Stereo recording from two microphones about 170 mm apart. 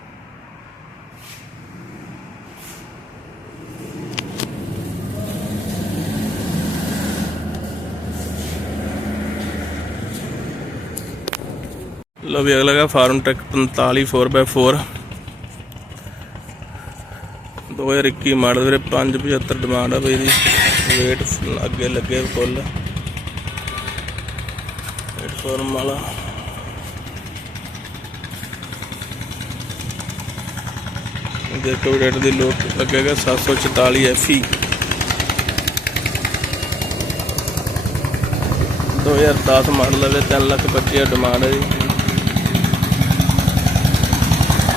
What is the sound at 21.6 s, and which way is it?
Speech, 5° right (ahead or behind).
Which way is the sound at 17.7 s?
10° right (ahead or behind).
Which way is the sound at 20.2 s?
90° right.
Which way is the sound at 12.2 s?
Centre (ahead or behind).